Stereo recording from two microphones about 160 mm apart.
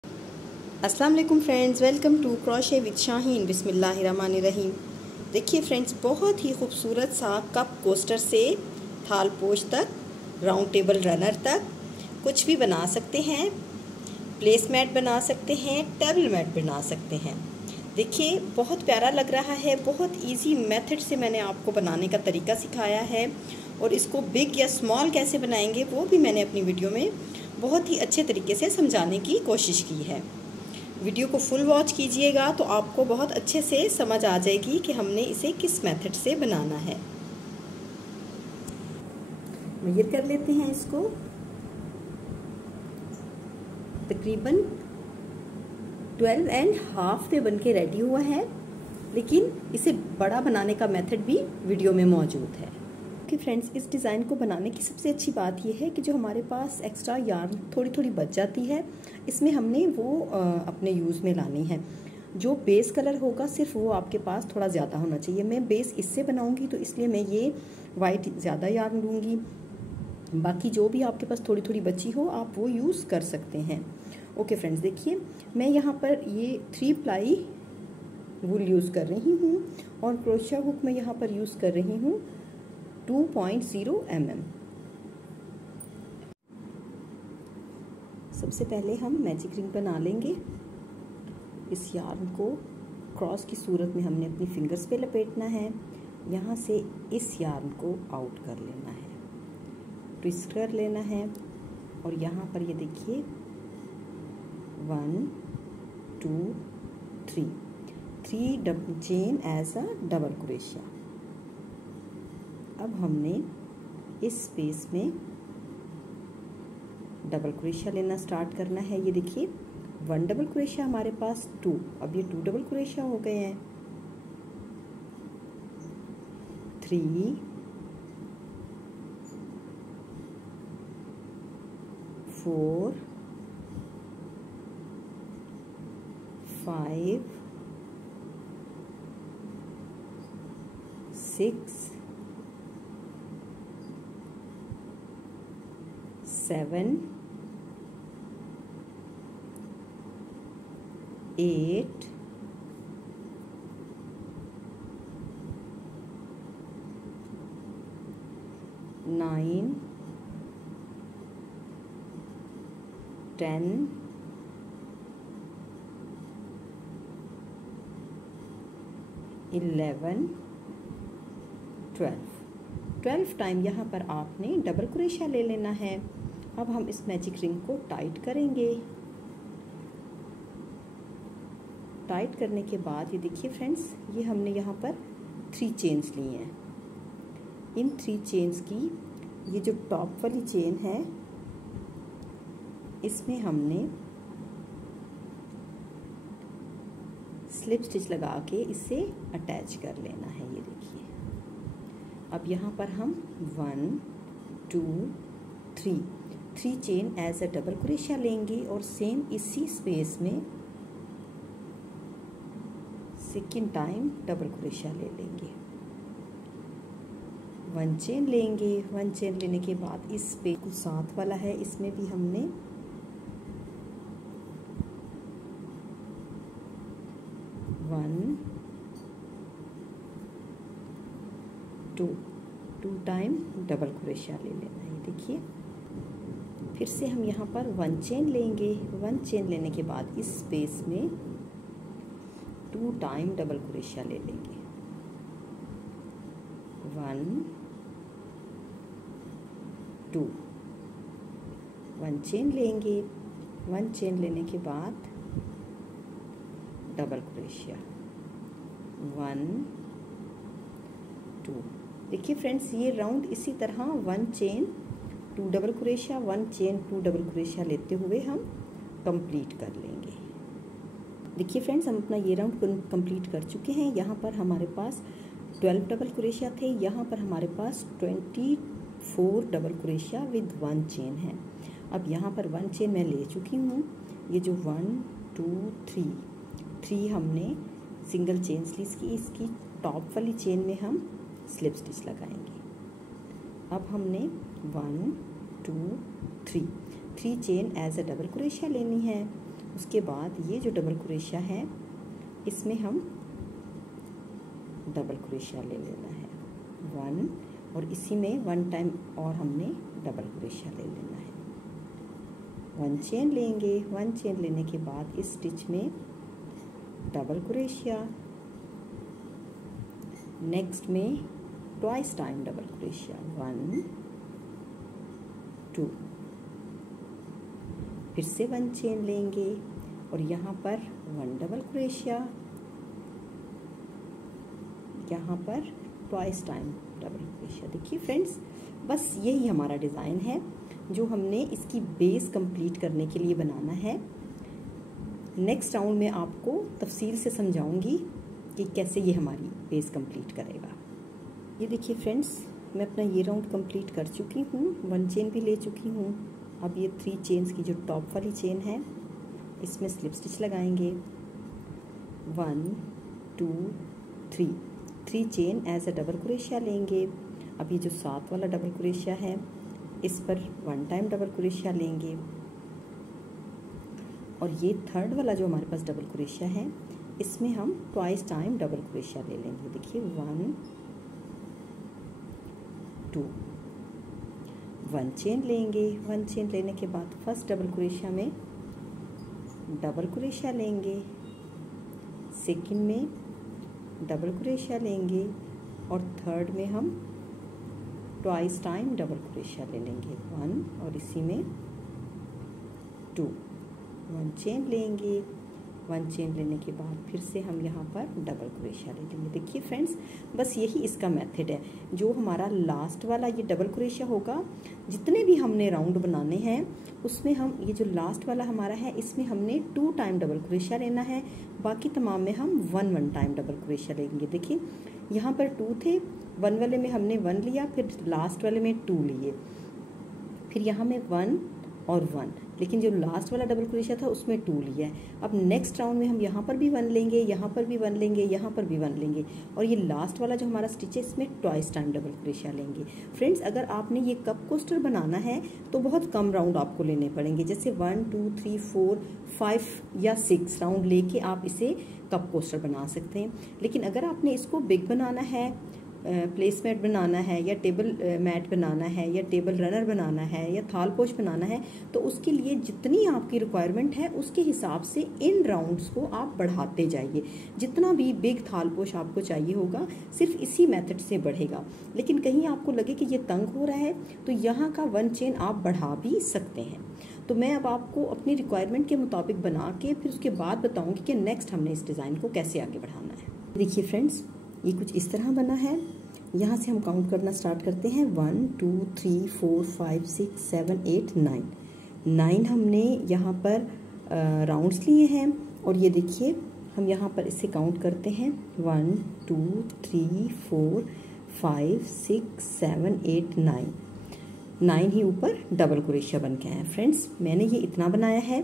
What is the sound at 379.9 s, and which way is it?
Speech, 45° left (ahead or behind).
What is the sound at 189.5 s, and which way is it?
A woman's voice, 20° right (ahead or behind).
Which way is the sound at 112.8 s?
15° right (ahead or behind).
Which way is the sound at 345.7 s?
10° right (ahead or behind).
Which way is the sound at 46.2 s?
10° right (ahead or behind).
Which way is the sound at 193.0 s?
10° right (ahead or behind).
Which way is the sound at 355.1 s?
45° left (ahead or behind).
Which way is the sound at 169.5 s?
5° right (ahead or behind).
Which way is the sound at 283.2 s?
50° left (ahead or behind).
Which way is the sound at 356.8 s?
45° left (ahead or behind).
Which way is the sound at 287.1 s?
10° right (ahead or behind).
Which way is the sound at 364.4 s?
5° right (ahead or behind).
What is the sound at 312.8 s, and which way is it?
Speech, 10° right (ahead or behind).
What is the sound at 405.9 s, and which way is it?
A woman's voice, 10° right (ahead or behind).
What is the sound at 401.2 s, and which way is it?
Speech, 5° right (ahead or behind).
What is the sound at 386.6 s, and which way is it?
A woman's voice, 10° right (ahead or behind).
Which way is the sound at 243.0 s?
10° right (ahead or behind).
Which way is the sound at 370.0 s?
10° right (ahead or behind).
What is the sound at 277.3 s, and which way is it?
A woman's voice, 5° right (ahead or behind).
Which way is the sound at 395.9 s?
10° right (ahead or behind).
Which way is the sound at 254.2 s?
5° right (ahead or behind).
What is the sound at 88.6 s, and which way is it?
A woman's voice, 15° right (ahead or behind).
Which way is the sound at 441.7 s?
5° right (ahead or behind).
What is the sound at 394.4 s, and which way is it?
A woman's voice, 10° right (ahead or behind).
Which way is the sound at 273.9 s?
5° right (ahead or behind).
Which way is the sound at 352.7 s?
10° right (ahead or behind).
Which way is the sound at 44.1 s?
Centre (ahead or behind).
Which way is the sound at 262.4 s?
5° right (ahead or behind).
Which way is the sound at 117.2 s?
10° right (ahead or behind).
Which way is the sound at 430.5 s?
5° right (ahead or behind).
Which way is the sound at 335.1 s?
10° right (ahead or behind).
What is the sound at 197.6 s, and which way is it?
A woman's voice, 10° right (ahead or behind).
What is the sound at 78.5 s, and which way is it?
A woman's voice, 10° right (ahead or behind).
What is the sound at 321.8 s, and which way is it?
Speech, 10° right (ahead or behind).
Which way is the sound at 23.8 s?
10° right (ahead or behind).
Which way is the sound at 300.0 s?
5° right (ahead or behind).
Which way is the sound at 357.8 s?
10° right (ahead or behind).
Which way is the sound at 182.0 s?
10° right (ahead or behind).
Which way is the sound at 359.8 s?
10° right (ahead or behind).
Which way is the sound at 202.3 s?
5° right (ahead or behind).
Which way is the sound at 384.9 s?
10° right (ahead or behind).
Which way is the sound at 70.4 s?
10° right (ahead or behind).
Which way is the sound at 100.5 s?
10° right (ahead or behind).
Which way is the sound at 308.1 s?
5° right (ahead or behind).